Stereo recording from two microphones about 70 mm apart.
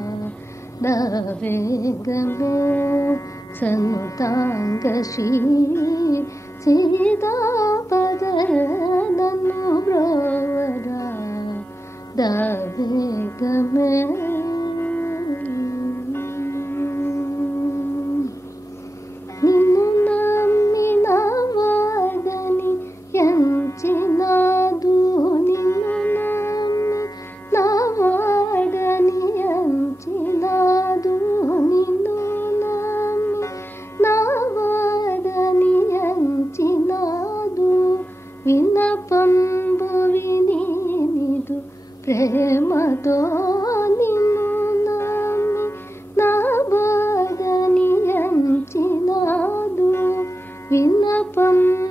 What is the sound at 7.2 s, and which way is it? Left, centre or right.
Carnatic music, left.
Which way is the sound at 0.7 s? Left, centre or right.
Left.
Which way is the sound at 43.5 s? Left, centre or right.
Left.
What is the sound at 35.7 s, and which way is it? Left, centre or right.
Humming, left.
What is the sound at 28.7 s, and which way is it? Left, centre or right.
Carnatic music, left.